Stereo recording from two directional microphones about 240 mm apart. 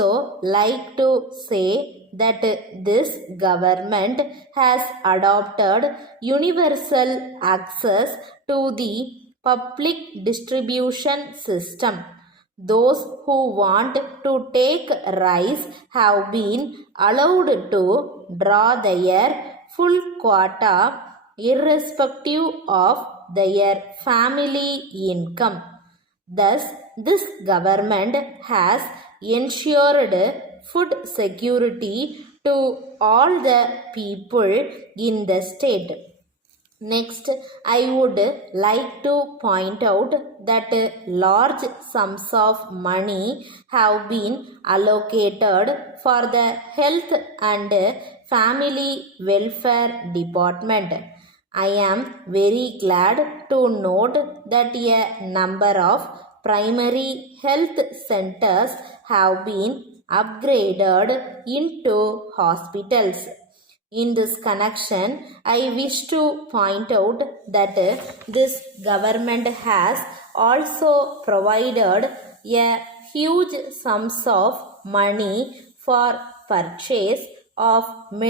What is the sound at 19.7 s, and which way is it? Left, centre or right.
A woman's voice, centre.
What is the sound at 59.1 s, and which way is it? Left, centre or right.
A woman's voice, right.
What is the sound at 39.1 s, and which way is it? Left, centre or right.
A woman's voice, centre.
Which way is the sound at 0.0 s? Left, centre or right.
Centre.